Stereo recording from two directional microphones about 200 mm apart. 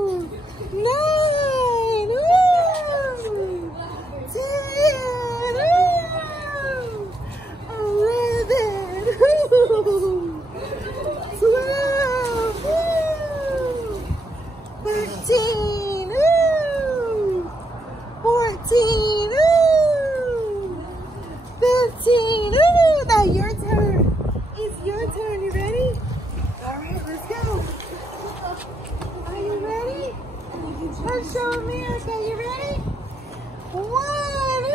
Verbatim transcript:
Nine. Woo. Ten. Woo. Eleven. Woo. Twelve. Woo. Thirteen. Woo. Fourteen. Woo. Fifteen. Woo. Now your turn. It's your turn. You ready? All right, let's go. Are you ready? Let's show America. You ready? One.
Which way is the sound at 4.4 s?
15° left (ahead or behind).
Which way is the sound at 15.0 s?
15° left (ahead or behind).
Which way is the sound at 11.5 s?
15° left (ahead or behind).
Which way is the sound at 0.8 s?
30° left (ahead or behind).